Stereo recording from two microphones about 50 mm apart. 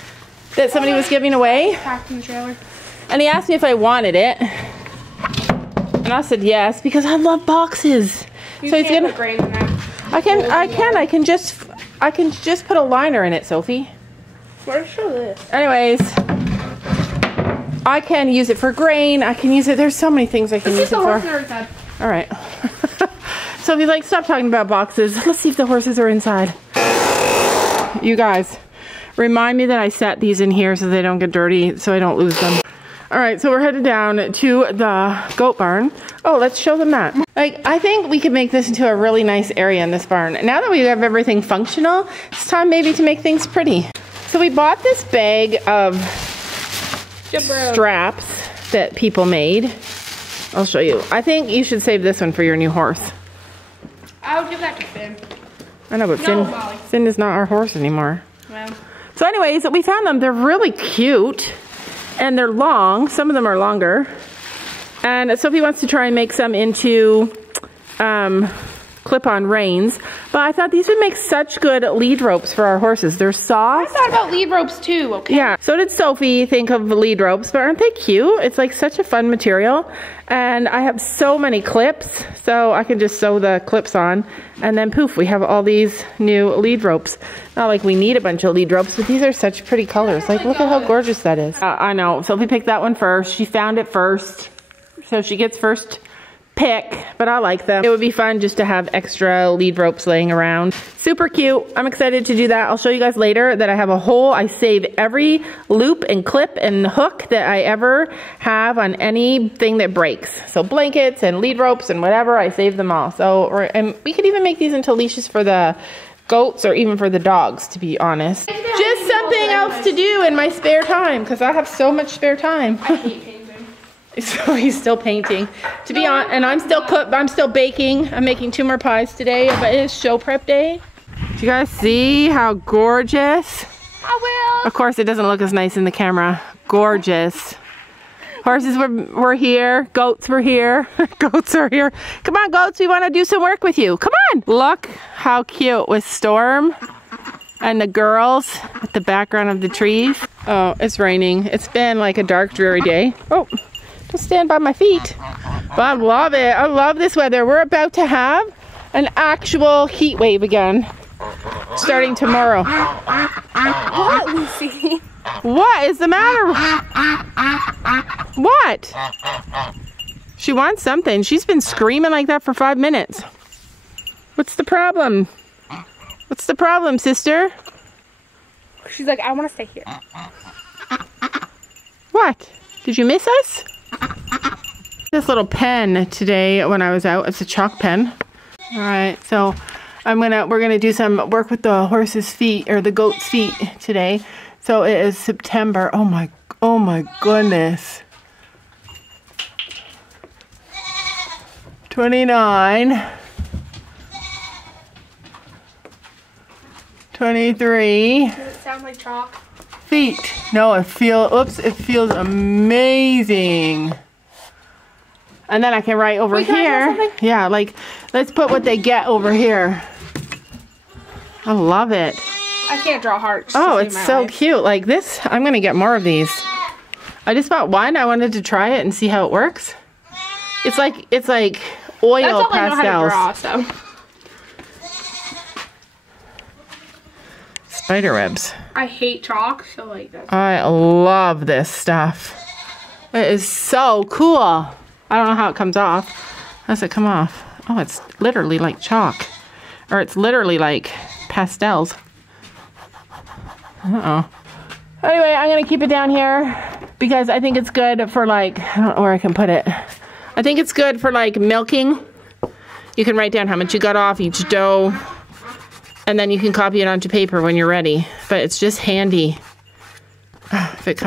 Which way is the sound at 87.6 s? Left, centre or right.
Right.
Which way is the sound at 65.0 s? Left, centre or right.
Right.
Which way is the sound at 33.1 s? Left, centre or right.
Centre.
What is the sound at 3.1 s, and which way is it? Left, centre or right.
A woman's voice, centre.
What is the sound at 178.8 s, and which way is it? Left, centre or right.
Speech, left.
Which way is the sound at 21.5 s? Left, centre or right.
Centre.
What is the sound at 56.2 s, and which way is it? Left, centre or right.
A woman's voice, right.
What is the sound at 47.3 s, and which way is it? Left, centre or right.
A woman's voice, right.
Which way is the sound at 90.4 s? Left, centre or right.
Centre.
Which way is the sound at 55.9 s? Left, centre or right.
Right.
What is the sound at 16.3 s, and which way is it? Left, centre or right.
Wood, centre.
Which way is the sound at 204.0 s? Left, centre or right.
Left.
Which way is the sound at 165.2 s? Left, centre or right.
Centre.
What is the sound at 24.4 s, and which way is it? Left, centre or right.
Speech, right.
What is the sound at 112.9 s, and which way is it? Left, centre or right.
Speech, right.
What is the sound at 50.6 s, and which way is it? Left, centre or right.
A woman's voice, right.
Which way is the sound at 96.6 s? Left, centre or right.
Right.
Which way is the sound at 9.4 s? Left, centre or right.
Right.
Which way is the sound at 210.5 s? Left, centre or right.
Centre.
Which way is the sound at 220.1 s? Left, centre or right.
Left.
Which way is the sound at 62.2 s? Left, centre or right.
Right.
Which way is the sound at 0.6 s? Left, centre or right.
Centre.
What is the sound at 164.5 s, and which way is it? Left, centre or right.
A woman's voice, right.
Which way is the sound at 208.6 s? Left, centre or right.
Right.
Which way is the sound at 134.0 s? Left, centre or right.
Right.